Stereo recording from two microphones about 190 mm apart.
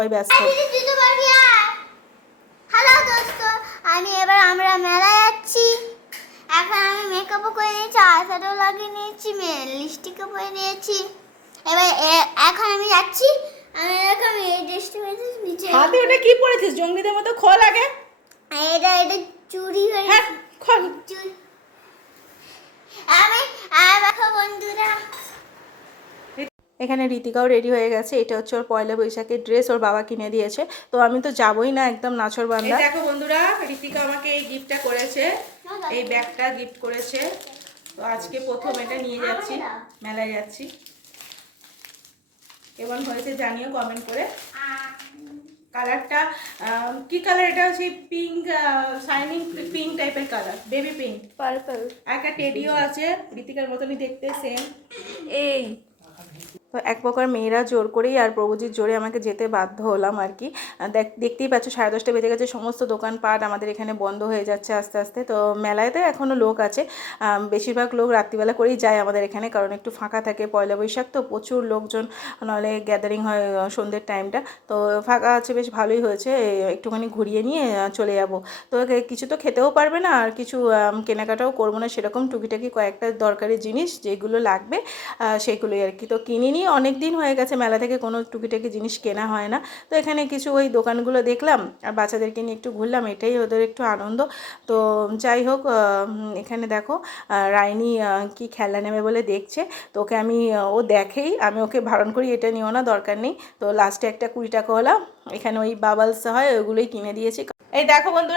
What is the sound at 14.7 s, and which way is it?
Child singing, 15° right (ahead or behind).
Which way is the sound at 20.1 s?
45° right (ahead or behind).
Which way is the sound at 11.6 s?
20° right (ahead or behind).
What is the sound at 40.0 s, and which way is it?
A woman's voice, 55° right (ahead or behind).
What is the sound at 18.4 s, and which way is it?
Child singing, 10° right (ahead or behind).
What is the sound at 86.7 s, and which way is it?
Speech, 5° left (ahead or behind).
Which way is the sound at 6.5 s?
5° right (ahead or behind).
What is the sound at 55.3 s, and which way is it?
Speech, 10° right (ahead or behind).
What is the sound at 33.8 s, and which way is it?
A woman's voice, 70° right (ahead or behind).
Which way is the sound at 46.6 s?
50° right (ahead or behind).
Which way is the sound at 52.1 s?
60° right (ahead or behind).